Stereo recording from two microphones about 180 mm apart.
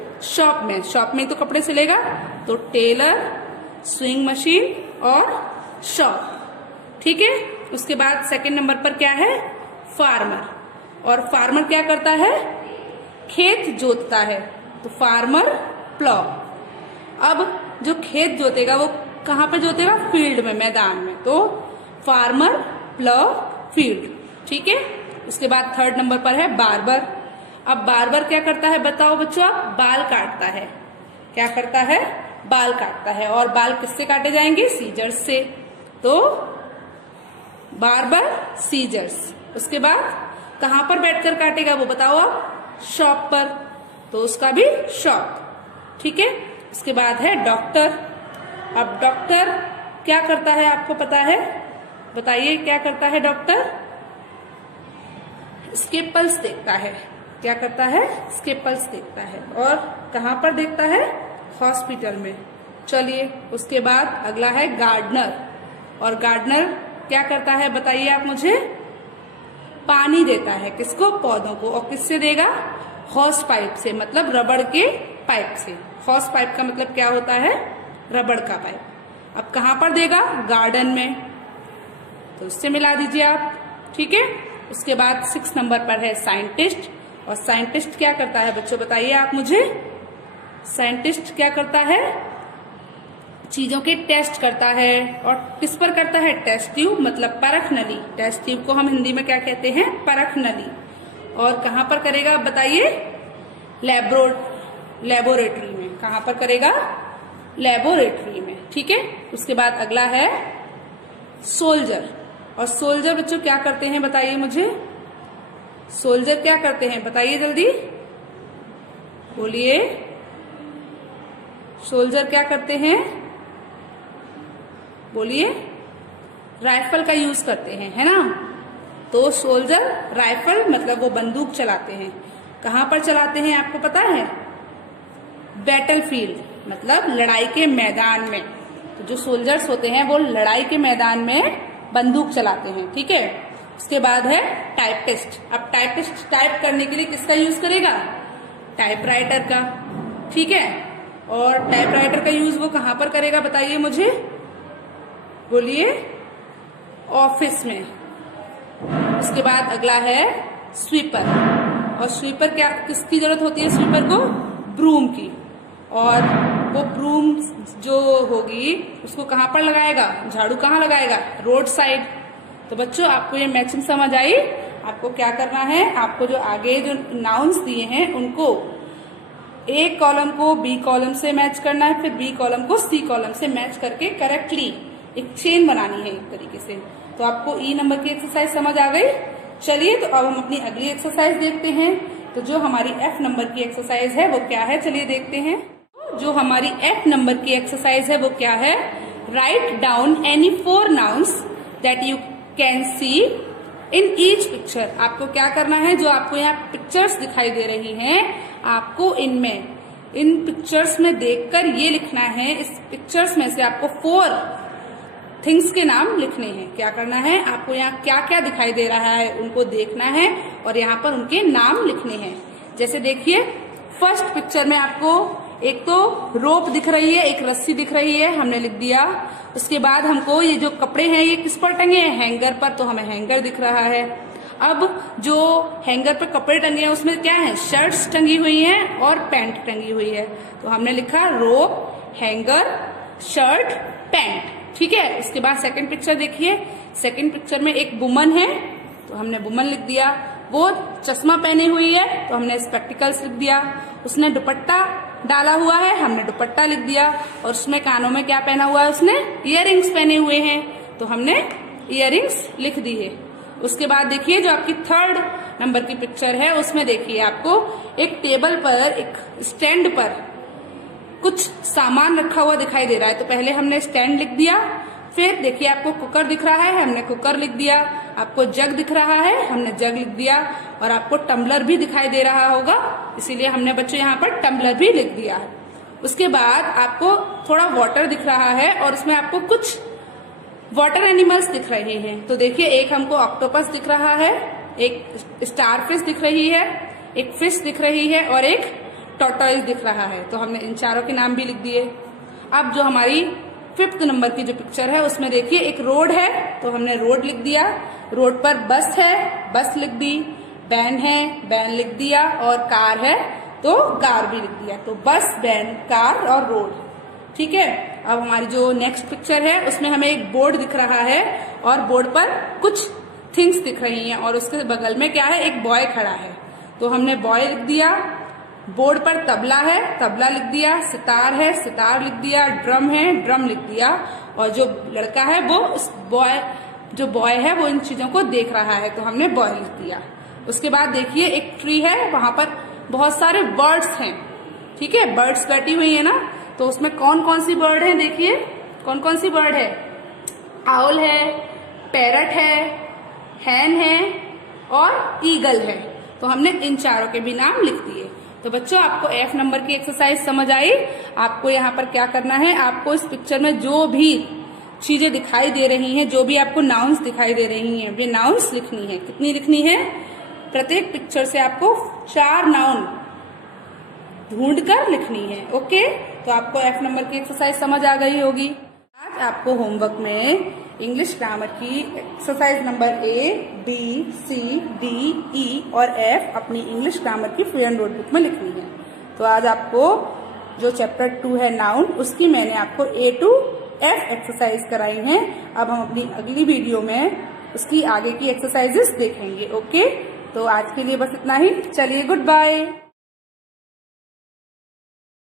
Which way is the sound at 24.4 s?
35° left (ahead or behind).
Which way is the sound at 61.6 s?
45° left (ahead or behind).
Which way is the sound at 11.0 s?
55° left (ahead or behind).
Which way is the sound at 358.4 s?
45° left (ahead or behind).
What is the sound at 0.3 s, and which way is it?
A woman's voice, 40° left (ahead or behind).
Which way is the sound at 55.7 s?
35° left (ahead or behind).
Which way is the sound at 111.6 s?
35° left (ahead or behind).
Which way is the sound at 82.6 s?
40° left (ahead or behind).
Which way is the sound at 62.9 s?
45° left (ahead or behind).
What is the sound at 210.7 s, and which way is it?
A woman's voice, 35° left (ahead or behind).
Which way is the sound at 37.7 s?
40° left (ahead or behind).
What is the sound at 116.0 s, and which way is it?
A woman's voice, 35° left (ahead or behind).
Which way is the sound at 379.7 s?
25° left (ahead or behind).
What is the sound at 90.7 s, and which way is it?
A woman's voice, 40° left (ahead or behind).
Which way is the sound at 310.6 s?
30° left (ahead or behind).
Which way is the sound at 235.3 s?
45° left (ahead or behind).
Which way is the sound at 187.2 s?
35° left (ahead or behind).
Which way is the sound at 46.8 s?
40° left (ahead or behind).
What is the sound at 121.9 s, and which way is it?
A woman's voice, 35° left (ahead or behind).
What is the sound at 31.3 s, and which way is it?
A woman's voice, 40° left (ahead or behind).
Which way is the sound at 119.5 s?
40° left (ahead or behind).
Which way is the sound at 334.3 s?
35° left (ahead or behind).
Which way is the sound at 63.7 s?
35° left (ahead or behind).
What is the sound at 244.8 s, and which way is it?
A woman's voice, 30° left (ahead or behind).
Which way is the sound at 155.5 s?
35° left (ahead or behind).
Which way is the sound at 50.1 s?
40° left (ahead or behind).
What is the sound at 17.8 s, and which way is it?
A woman's voice, 35° left (ahead or behind).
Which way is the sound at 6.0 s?
50° left (ahead or behind).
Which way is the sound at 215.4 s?
35° left (ahead or behind).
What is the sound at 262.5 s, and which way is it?
A woman's voice, 35° left (ahead or behind).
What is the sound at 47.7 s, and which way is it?
A woman's voice, 40° left (ahead or behind).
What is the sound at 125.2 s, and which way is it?
A woman's voice, 35° left (ahead or behind).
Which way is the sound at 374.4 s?
40° left (ahead or behind).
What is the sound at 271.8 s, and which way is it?
A woman's voice, 35° left (ahead or behind).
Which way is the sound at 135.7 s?
35° left (ahead or behind).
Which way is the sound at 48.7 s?
45° left (ahead or behind).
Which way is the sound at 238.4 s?
45° left (ahead or behind).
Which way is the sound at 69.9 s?
35° left (ahead or behind).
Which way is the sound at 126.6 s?
35° left (ahead or behind).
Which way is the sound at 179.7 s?
30° left (ahead or behind).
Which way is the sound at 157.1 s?
40° left (ahead or behind).